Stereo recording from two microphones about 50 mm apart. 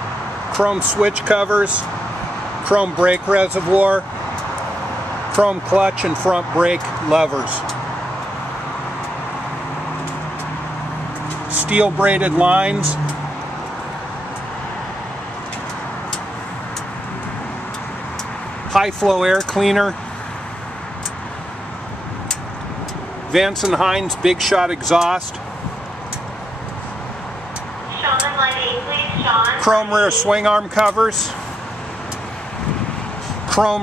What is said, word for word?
chrome switch covers, chrome brake reservoir, chrome clutch and front brake levers, steel braided lines, high flow air cleaner, Vance and Hines Big Shot exhaust, Sean, line eight, please, Sean. Chrome rear swing arm covers, chrome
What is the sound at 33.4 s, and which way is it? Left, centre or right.
Speech, centre.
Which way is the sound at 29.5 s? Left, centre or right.
Centre.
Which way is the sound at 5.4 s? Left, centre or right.
Right.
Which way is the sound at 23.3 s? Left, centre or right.
Centre.